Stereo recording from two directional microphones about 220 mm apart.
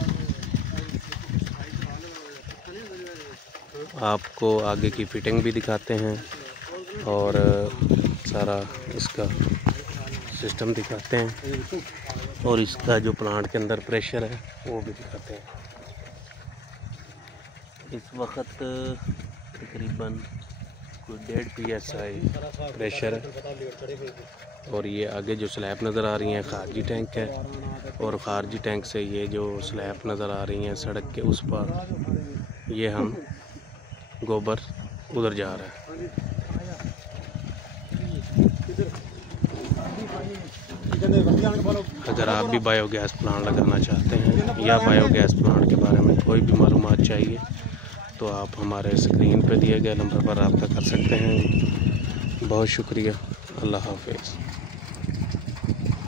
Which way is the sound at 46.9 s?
10° left (ahead or behind).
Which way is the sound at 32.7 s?
Centre (ahead or behind).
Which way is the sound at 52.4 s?
15° left (ahead or behind).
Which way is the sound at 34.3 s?
5° right (ahead or behind).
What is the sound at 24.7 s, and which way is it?
Speech, centre (ahead or behind).